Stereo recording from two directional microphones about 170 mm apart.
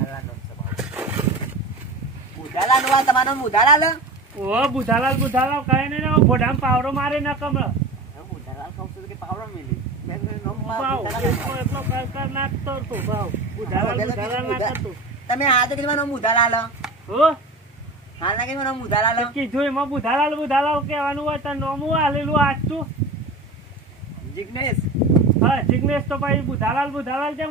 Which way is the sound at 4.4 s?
5° right (ahead or behind).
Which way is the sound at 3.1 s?
30° left (ahead or behind).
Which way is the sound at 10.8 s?
5° right (ahead or behind).